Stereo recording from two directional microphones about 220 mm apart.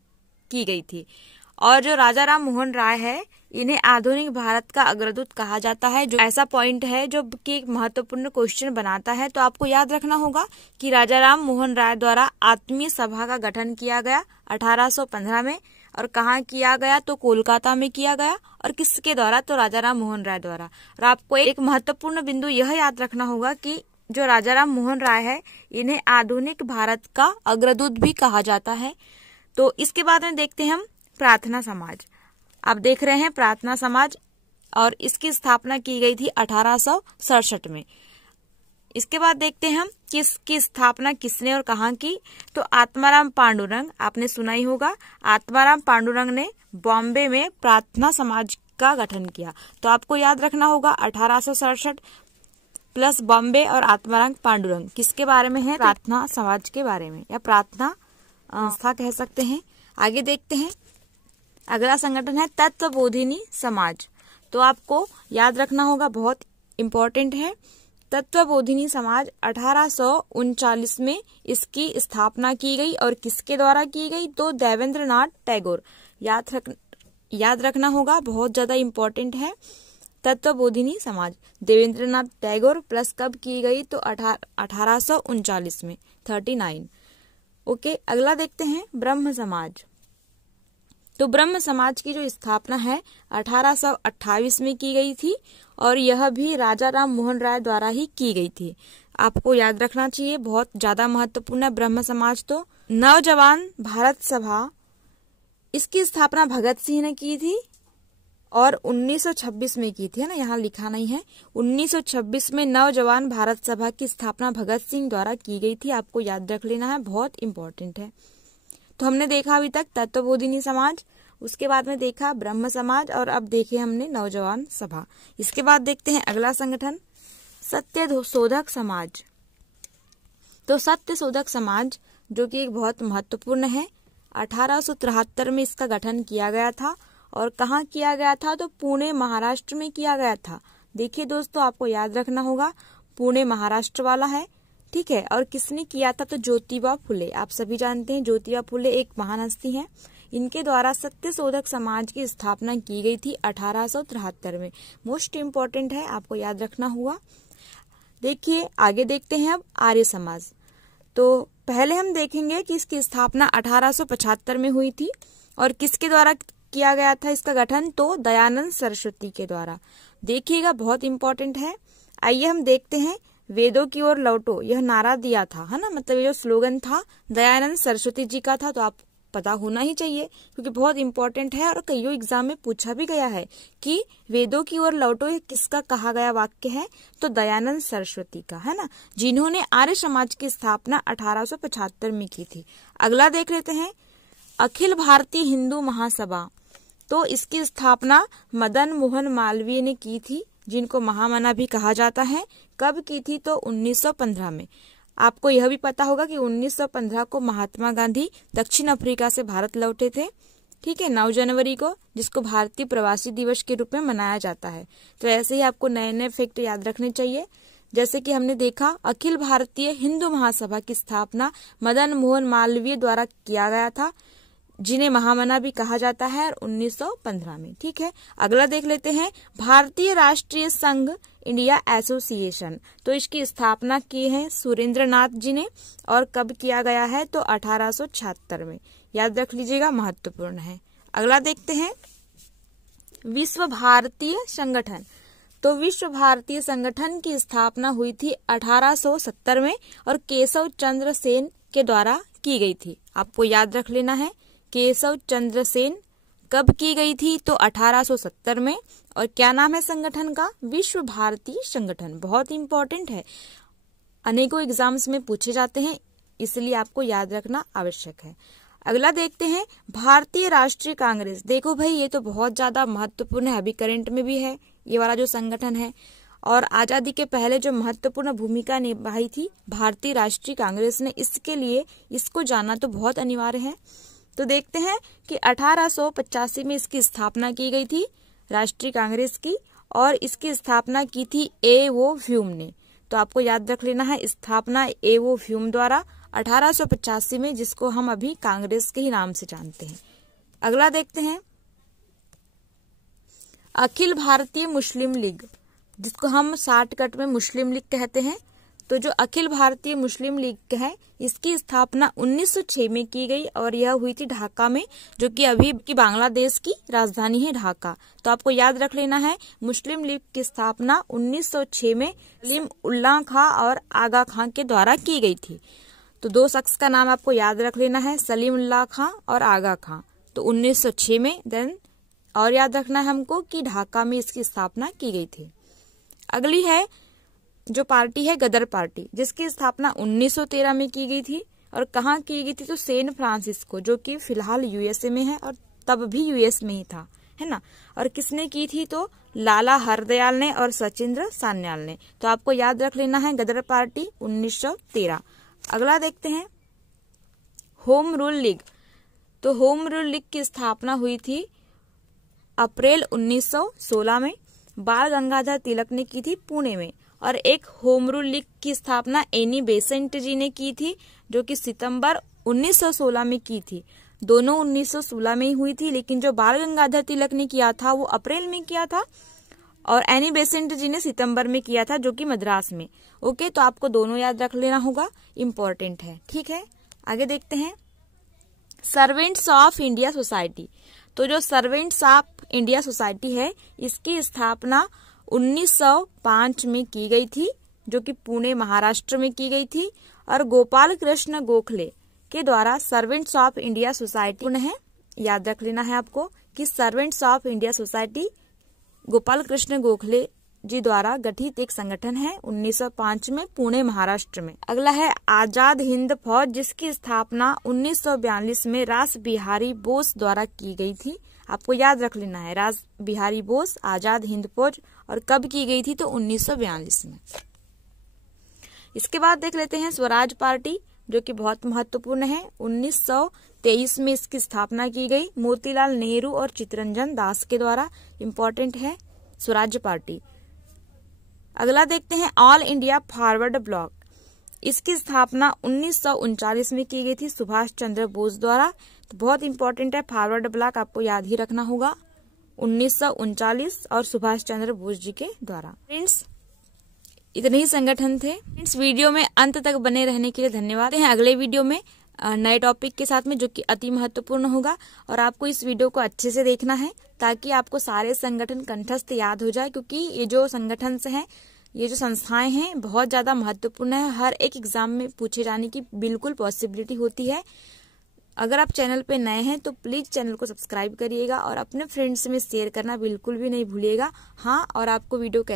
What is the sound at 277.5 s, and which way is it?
A woman's voice, 15° right (ahead or behind).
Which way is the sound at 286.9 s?
25° right (ahead or behind).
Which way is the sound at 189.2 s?
25° right (ahead or behind).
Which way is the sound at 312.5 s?
15° right (ahead or behind).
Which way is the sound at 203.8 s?
30° right (ahead or behind).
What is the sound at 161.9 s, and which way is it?
Speech, 15° right (ahead or behind).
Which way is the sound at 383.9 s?
10° left (ahead or behind).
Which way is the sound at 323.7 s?
15° right (ahead or behind).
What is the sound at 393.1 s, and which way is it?
A woman's voice, 10° right (ahead or behind).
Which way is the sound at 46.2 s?
15° right (ahead or behind).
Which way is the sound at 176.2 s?
10° right (ahead or behind).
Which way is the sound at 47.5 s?
25° right (ahead or behind).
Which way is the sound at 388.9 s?
15° right (ahead or behind).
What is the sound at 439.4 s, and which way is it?
Speech, 20° right (ahead or behind).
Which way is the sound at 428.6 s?
5° right (ahead or behind).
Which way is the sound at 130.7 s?
15° right (ahead or behind).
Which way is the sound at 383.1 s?
20° right (ahead or behind).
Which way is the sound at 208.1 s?
25° right (ahead or behind).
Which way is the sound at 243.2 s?
10° right (ahead or behind).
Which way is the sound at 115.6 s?
20° right (ahead or behind).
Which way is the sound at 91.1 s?
25° right (ahead or behind).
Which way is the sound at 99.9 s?
20° right (ahead or behind).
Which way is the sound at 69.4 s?
15° right (ahead or behind).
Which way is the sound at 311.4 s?
25° right (ahead or behind).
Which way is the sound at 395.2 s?
25° right (ahead or behind).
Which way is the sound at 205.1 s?
15° right (ahead or behind).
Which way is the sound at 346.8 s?
5° right (ahead or behind).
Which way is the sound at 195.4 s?
10° right (ahead or behind).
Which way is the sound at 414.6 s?
Centre (ahead or behind).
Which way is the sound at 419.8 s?
20° right (ahead or behind).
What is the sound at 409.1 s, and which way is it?
A woman's voice, 25° right (ahead or behind).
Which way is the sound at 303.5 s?
15° right (ahead or behind).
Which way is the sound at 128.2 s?
Centre (ahead or behind).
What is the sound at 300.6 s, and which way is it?
Speech, 20° right (ahead or behind).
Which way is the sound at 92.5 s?
15° right (ahead or behind).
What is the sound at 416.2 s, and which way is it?
A woman's voice, 10° right (ahead or behind).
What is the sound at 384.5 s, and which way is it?
A woman's voice, 20° right (ahead or behind).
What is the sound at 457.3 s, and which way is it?
A woman's voice, 20° right (ahead or behind).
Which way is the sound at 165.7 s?
30° right (ahead or behind).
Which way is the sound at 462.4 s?
20° right (ahead or behind).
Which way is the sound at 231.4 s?
15° right (ahead or behind).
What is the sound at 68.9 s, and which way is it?
A woman's voice, 15° right (ahead or behind).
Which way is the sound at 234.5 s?
25° right (ahead or behind).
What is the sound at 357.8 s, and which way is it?
A woman's voice, 10° right (ahead or behind).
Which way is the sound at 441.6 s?
15° right (ahead or behind).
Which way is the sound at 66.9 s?
25° right (ahead or behind).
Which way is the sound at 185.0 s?
20° right (ahead or behind).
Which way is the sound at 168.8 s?
10° right (ahead or behind).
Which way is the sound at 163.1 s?
30° right (ahead or behind).